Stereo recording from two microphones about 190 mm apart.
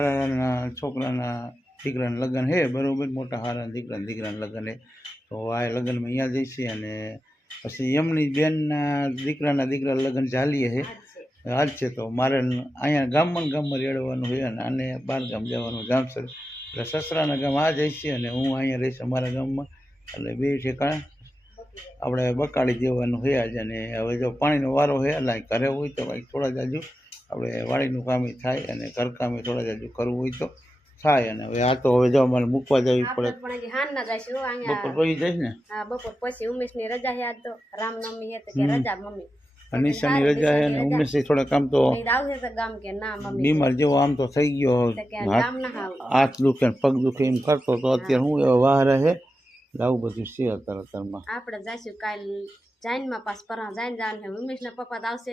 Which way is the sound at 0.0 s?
10° left (ahead or behind).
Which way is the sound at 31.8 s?
Centre (ahead or behind).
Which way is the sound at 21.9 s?
15° left (ahead or behind).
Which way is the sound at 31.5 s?
35° left (ahead or behind).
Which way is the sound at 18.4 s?
10° left (ahead or behind).